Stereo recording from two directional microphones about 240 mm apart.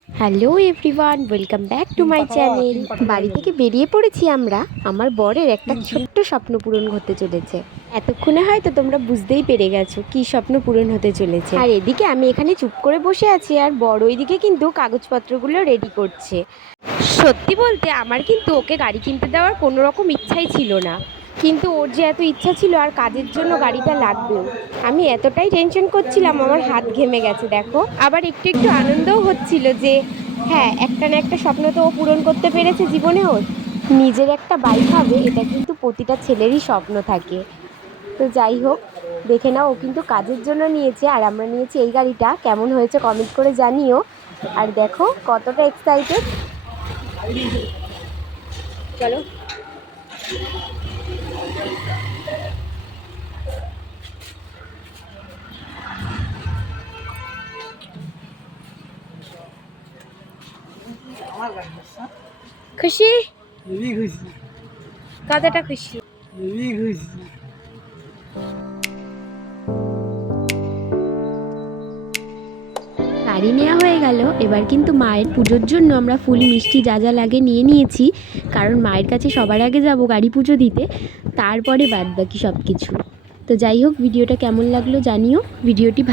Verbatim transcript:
Hello everyone, welcome back to my channel. বাড়ি থেকে বেরিয়ে পড়েছি আমরা। আমার বরের একটা ছোট্ট স্বপ্ন পূরণ হতে চলেছে। এতক্ষণে হয়তো তোমরা বুঝতেই পেরে গেছো কি স্বপ্ন পূরণ হতে চলেছে। আর এদিকে আমি এখানে চুপ করে বসে আছি, আর বড় ওইদিকে কিন্তু কাগজপত্রগুলো রেডি করছে। সত্যি বলতে আমার কিন্তু ওকে গাড়ি কিনতে দেওয়ার কোনো রকম ইচ্ছাই ছিল না, কিন্তু ওর যে এত ইচ্ছা ছিল আর কাজের জন্য গাড়িটা লাগবেও। আমি এতটাই টেনশন করছিলাম, আমার হাত ঘেমে গেছে দেখো। আবার একটু একটু আনন্দও হচ্ছিল যে হ্যাঁ, একটা না একটা স্বপ্ন তো ও পূরণ করতে পেরেছে জীবনে। ওর নিজের একটা বাইক হবে, এটা কিন্তু প্রতিটা ছেলেরই স্বপ্ন থাকে। তো যাই হোক, দেখে নাও, ও কিন্তু কাজের জন্য নিয়েছে আর আমরা নিয়েছি এই গাড়িটা। কেমন হয়েছে কমেন্ট করে জানিও। আর দেখো কতটা এক্সাইটেড। চলো খুশি খুশি কতটা খুশি খুশি গাড়ি নেওয়া হয়ে গেল। এবার কিন্তু মায়ের পুজোর জন্য আমরা ফুল মিষ্টি যা যা লাগে নিয়ে নিয়েছি, কারণ মায়ের কাছে সবার আগে যাব গাড়ি পুজো দিতে, তারপরে বাদ বাকি সব কিছু। তো যাই হোক, ভিডিওটা কেমন লাগলো জানিও। ভিডিওটি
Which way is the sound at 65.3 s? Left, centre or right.
Centre.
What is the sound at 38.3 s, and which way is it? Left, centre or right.
Speech, right.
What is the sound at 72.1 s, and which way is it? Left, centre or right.
Music, centre.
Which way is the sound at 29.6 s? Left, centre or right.
Right.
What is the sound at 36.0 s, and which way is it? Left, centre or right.
Speech, right.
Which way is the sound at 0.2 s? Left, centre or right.
Right.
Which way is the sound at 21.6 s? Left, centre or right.
Right.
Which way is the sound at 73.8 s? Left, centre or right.
Right.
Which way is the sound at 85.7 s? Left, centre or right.
Right.